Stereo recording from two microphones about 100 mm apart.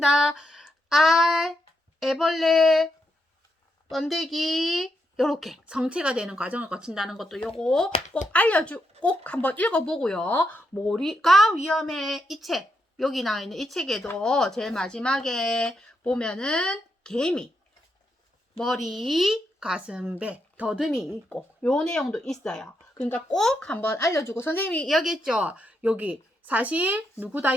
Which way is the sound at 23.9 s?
30° left (ahead or behind).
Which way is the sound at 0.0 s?
5° right (ahead or behind).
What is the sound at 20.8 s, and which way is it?
Speech, centre (ahead or behind).